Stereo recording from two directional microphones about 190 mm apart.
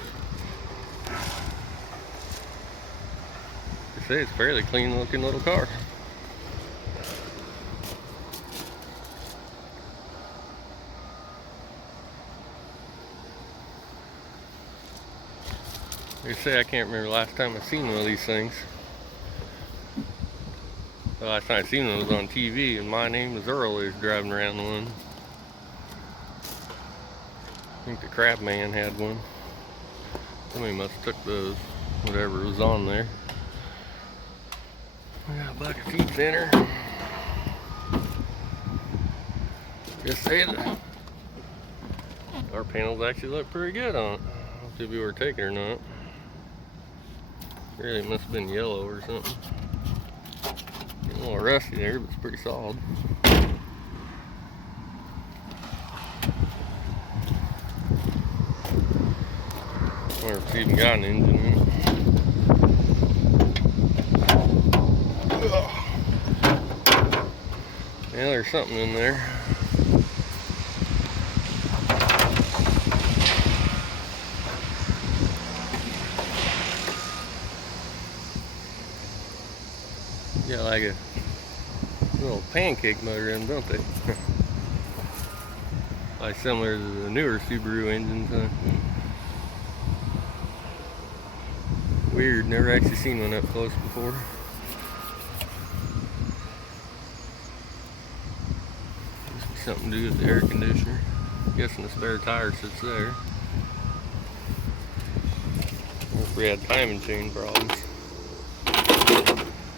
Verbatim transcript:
You see, it's a fairly clean looking little car. Like I say, I can't remember the last time I seen one of these things. The last time I seen one was on T V, and My Name Is Earl is driving around one. I think the Crab Man had one. Somebody must have took those, whatever was on there. We got a bucket seats in her. Just say that our panels actually look pretty good on it. I don't know if we were taking or not. Really, it must have been yellow or something. Getting a little rusty there, but it's pretty solid. I wonder if it's even got an engine in it. Yeah, there's something in there. Got like a little pancake motor in them, don't they? Like similar to the newer Subaru engines, huh? Weird, never actually seen one up close before. Must be something to do with the air conditioner. I'm guessing the spare tire sits there. Or if we had timing chain problems.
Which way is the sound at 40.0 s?
20° left (ahead or behind).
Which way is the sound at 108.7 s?
10° left (ahead or behind).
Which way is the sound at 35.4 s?
15° left (ahead or behind).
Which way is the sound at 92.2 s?
15° left (ahead or behind).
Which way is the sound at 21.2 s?
10° left (ahead or behind).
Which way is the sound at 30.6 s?
5° left (ahead or behind).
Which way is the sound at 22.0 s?
10° left (ahead or behind).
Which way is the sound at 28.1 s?
15° left (ahead or behind).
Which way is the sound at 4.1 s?
10° left (ahead or behind).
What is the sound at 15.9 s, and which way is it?
Speech, 5° left (ahead or behind).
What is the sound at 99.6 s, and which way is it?
Speech, 5° left (ahead or behind).